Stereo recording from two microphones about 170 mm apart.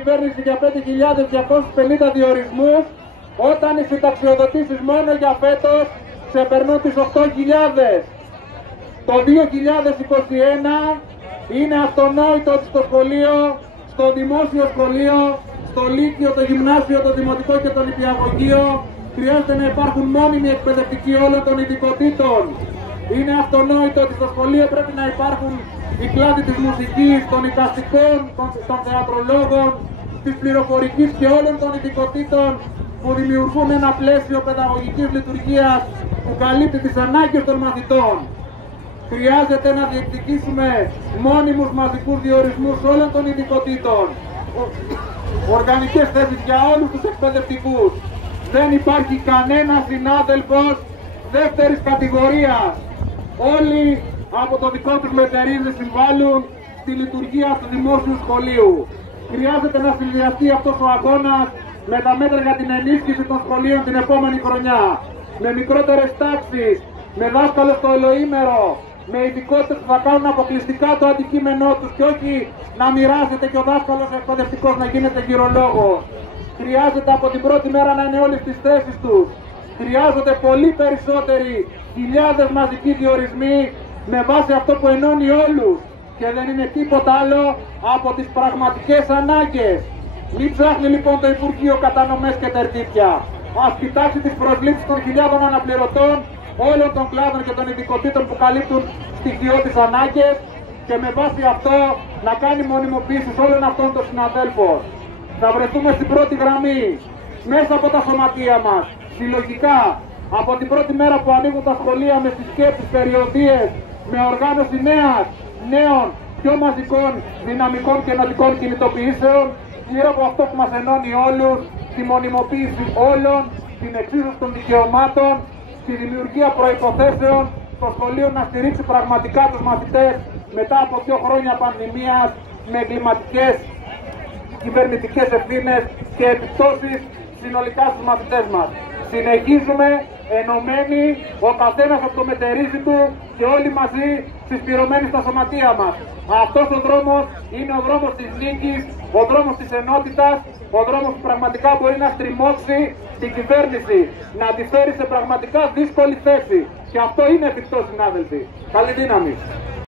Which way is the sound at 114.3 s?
60° left (ahead or behind).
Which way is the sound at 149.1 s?
55° left (ahead or behind).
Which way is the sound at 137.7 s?
55° left (ahead or behind).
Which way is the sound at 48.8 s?
50° left (ahead or behind).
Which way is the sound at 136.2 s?
60° left (ahead or behind).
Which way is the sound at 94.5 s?
55° left (ahead or behind).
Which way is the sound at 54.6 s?
50° left (ahead or behind).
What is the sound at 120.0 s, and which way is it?
A man's voice, 50° left (ahead or behind).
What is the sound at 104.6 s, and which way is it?
A man's voice, 50° left (ahead or behind).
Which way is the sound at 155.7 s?
45° left (ahead or behind).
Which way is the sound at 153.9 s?
55° left (ahead or behind).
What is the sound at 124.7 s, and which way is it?
A man's voice, 55° left (ahead or behind).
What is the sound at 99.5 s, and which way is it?
A man's voice, 45° left (ahead or behind).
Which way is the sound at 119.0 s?
30° left (ahead or behind).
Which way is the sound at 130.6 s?
55° left (ahead or behind).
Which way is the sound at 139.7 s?
55° left (ahead or behind).